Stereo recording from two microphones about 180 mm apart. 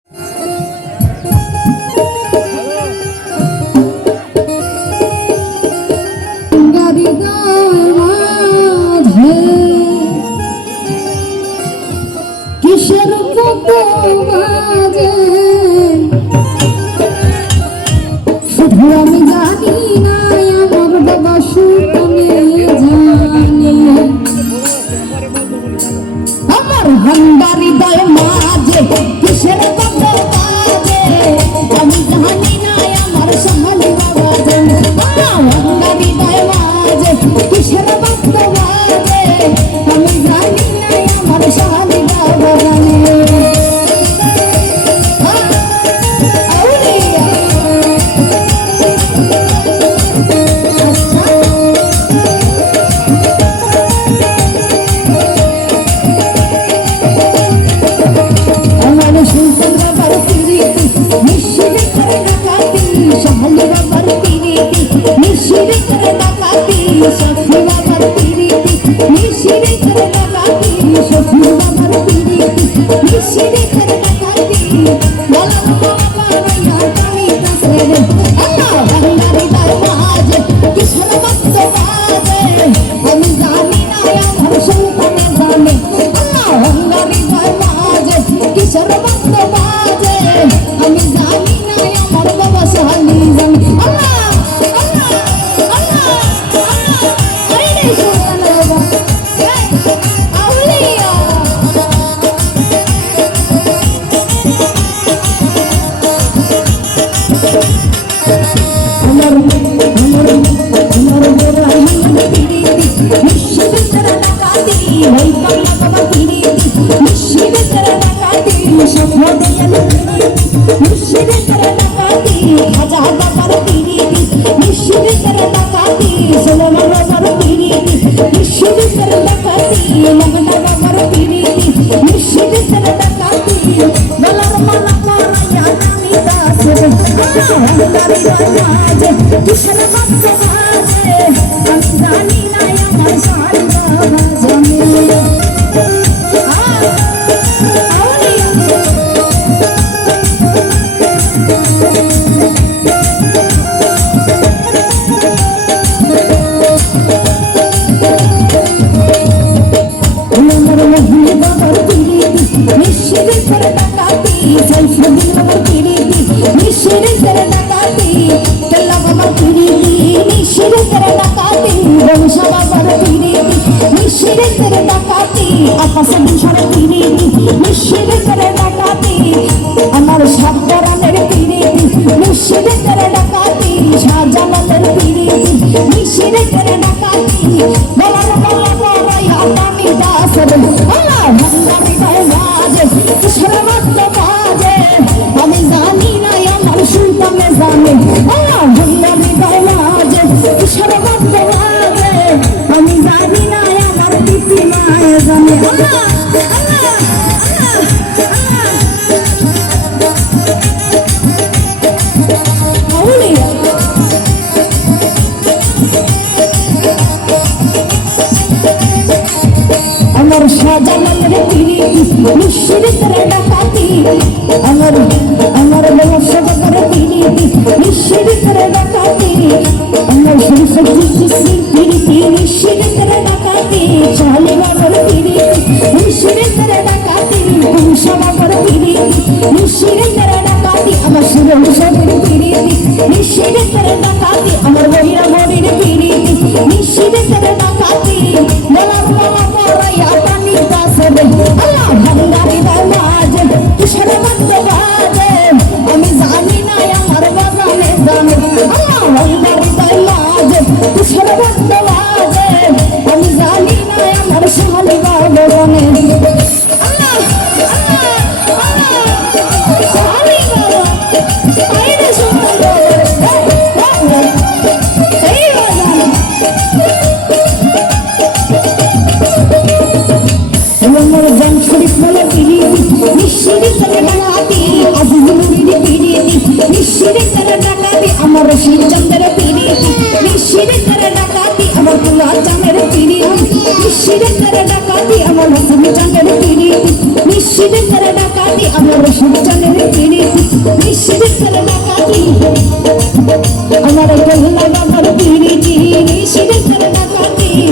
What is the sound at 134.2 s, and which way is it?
Music, 70° left (ahead or behind).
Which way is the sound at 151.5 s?
70° left (ahead or behind).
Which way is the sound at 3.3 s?
55° left (ahead or behind).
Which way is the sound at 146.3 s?
75° left (ahead or behind).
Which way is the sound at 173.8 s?
50° left (ahead or behind).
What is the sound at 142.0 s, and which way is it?
Music, 70° left (ahead or behind).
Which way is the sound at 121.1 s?
60° left (ahead or behind).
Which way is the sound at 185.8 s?
50° left (ahead or behind).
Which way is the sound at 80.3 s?
50° left (ahead or behind).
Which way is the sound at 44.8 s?
50° left (ahead or behind).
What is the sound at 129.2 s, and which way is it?
Music, 50° left (ahead or behind).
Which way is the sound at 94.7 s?
50° left (ahead or behind).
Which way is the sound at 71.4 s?
50° left (ahead or behind).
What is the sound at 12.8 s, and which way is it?
Music, 55° left (ahead or behind).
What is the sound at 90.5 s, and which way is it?
Music, 50° left (ahead or behind).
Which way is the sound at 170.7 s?
50° left (ahead or behind).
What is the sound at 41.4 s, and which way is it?
Music, 55° left (ahead or behind).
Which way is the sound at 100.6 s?
50° left (ahead or behind).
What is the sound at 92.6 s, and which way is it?
Music, 50° left (ahead or behind).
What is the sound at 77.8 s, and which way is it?
Music, 50° left (ahead or behind).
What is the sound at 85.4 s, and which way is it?
Music, 50° left (ahead or behind).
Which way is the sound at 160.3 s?
55° left (ahead or behind).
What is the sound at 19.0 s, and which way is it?
Music, 50° left (ahead or behind).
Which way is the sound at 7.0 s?
55° left (ahead or behind).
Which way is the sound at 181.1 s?
45° left (ahead or behind).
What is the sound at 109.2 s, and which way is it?
Music, 50° left (ahead or behind).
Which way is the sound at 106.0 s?
45° left (ahead or behind).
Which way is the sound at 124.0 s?
45° left (ahead or behind).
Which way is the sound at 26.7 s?
50° left (ahead or behind).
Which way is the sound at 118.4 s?
65° left (ahead or behind).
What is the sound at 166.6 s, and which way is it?
Music, 55° left (ahead or behind).